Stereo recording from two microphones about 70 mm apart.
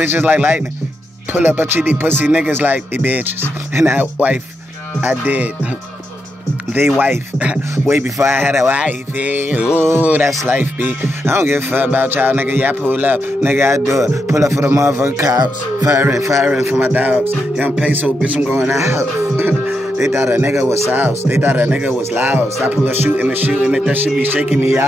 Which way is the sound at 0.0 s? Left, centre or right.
Right.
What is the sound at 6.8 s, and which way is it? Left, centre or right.
Speech, right.